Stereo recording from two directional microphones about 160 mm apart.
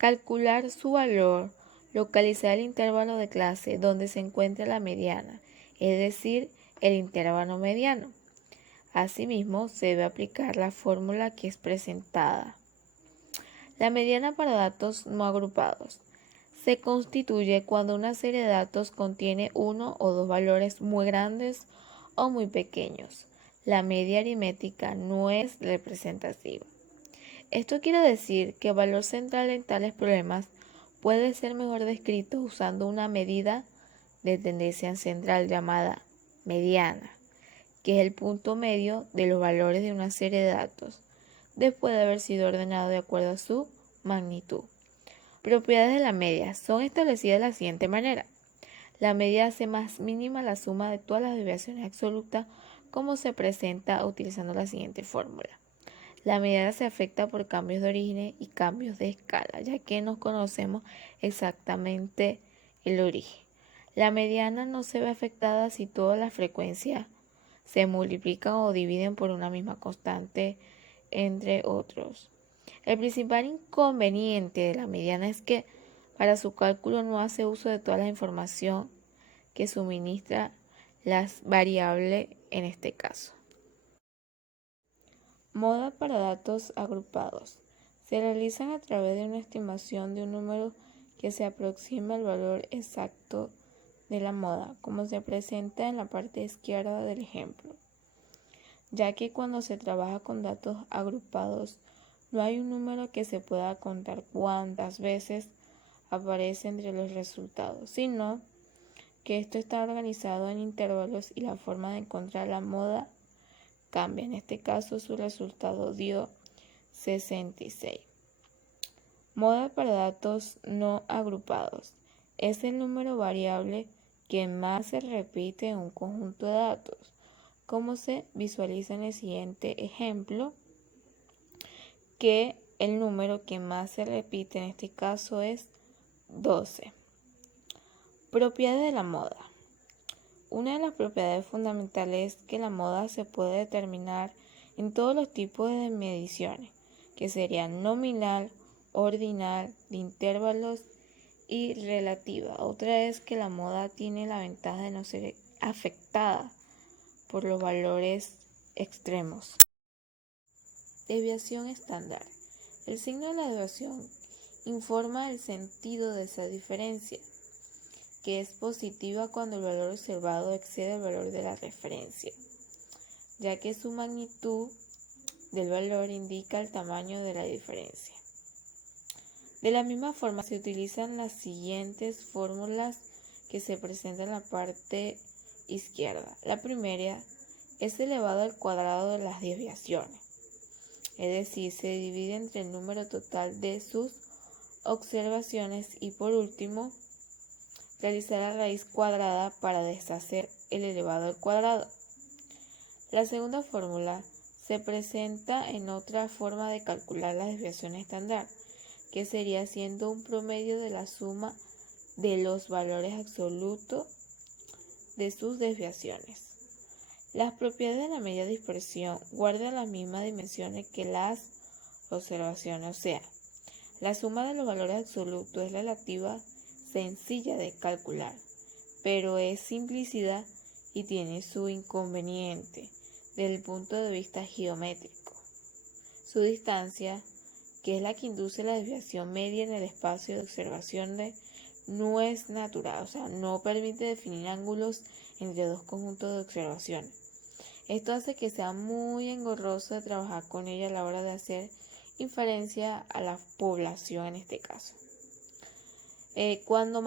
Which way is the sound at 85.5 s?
20° right (ahead or behind).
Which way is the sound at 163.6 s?
30° right (ahead or behind).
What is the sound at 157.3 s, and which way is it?
A woman's voice, 45° right (ahead or behind).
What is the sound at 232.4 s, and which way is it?
Speech, 45° right (ahead or behind).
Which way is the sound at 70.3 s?
45° right (ahead or behind).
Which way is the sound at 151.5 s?
50° right (ahead or behind).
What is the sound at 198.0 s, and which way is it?
A woman's voice, 30° right (ahead or behind).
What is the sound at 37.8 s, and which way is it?
Speech, 50° right (ahead or behind).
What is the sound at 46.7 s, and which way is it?
Speech, 45° right (ahead or behind).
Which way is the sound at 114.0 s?
45° right (ahead or behind).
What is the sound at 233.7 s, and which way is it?
Speech, 30° right (ahead or behind).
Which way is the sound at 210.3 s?
30° right (ahead or behind).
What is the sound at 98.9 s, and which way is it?
A woman's voice, 35° right (ahead or behind).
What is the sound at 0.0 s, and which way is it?
Speech, 40° right (ahead or behind).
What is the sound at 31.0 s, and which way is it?
Speech, 40° right (ahead or behind).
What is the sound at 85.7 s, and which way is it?
Speech, 35° right (ahead or behind).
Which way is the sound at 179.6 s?
40° right (ahead or behind).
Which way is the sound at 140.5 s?
30° right (ahead or behind).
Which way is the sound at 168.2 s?
30° right (ahead or behind).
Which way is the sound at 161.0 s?
30° right (ahead or behind).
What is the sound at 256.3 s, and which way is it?
A woman's voice, 30° right (ahead or behind).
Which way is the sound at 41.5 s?
40° right (ahead or behind).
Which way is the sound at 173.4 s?
30° right (ahead or behind).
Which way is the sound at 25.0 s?
30° right (ahead or behind).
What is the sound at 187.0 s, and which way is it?
A woman's voice, 35° right (ahead or behind).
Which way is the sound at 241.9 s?
25° right (ahead or behind).